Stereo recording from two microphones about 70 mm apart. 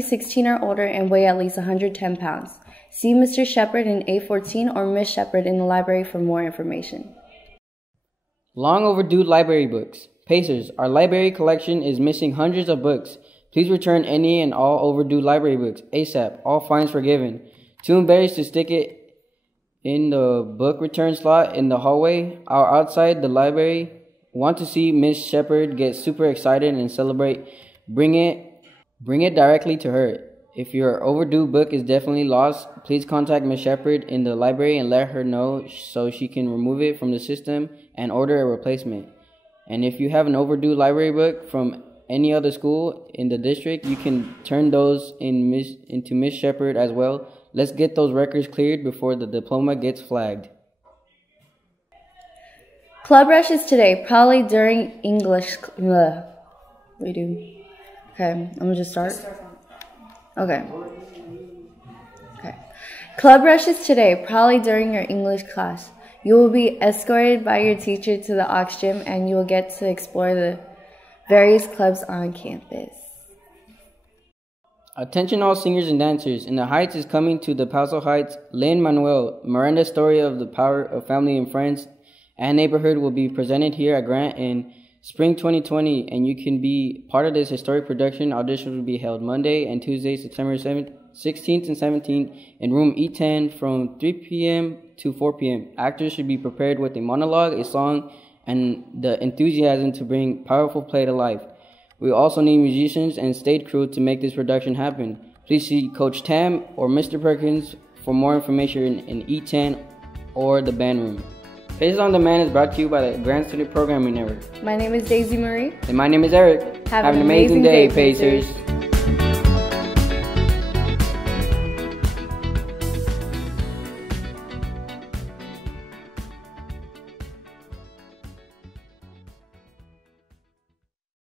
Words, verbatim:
sixteen or older and weigh at least one hundred ten pounds. See Mister Shepard in A fourteen or Miz Shepard in the library for more information. Long overdue library books. Pacers, our library collection is missing hundreds of books. Please return any and all overdue library books ASAP. All fines forgiven. Too embarrassed to stick it in the book return slot in the hallway or outside the library? Want to see Miz Shepard get super excited and celebrate? Bring it, bring it directly to her. If your overdue book is definitely lost, please contact Miz Shepard in the library and let her know so she can remove it from the system and order a replacement. And if you have an overdue library book from any other school in the district, you can turn those in Miz, into Miz Shepard as well. Let's get those records cleared before the diploma gets flagged. Club rush is today, probably during English. Ugh. We do. Okay, I'm gonna just start. Okay. Okay. Club rush is today, probably during your English class. You will be escorted by your teacher to the aux gym and you will get to explore the various clubs on campus. Attention all singers and dancers. In the Heights is coming to the Paso Heights. Lin-Manuel Miranda's story of the power of family and friends and neighborhood will be presented here at Grant in spring twenty twenty, and you can be part of this historic production. Auditions will be held Monday and Tuesday, September sixteenth and seventeenth in room E ten from three p m to four p m Actors should be prepared with a monologue, a song, and the enthusiasm to bring powerful play to life. We also need musicians and stage crew to make this production happen. Please see Coach Tam or Mister Perkins for more information in, in E ten or the band room. Paces on Demand is brought to you by the Grant Student Programming Network. My name is Daisy Marie. And my name is Eric. Have, Have an, an amazing, amazing day, day, Pacers. Pacers.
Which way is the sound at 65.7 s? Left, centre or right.
Left.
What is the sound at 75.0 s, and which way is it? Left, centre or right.
A man's voice, centre.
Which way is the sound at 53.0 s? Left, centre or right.
Left.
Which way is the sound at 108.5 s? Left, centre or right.
Centre.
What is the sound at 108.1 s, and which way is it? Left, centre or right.
Speech, centre.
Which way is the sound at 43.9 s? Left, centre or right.
Centre.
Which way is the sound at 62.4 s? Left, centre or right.
Left.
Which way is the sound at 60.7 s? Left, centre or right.
Centre.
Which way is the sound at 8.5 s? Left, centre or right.
Centre.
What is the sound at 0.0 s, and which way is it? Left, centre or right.
Speech, left.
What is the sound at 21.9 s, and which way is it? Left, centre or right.
Speech, centre.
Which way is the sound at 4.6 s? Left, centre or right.
Centre.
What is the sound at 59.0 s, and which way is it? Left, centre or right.
A woman's voice, left.